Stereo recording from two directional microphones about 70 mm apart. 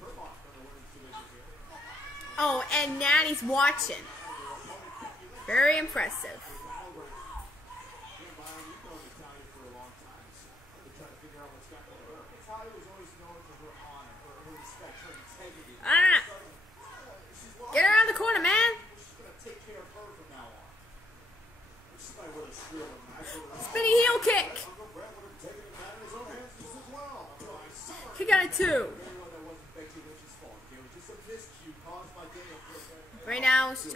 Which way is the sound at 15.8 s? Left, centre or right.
Centre.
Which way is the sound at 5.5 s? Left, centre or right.
Centre.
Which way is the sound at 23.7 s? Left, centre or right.
Centre.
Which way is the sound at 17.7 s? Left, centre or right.
Centre.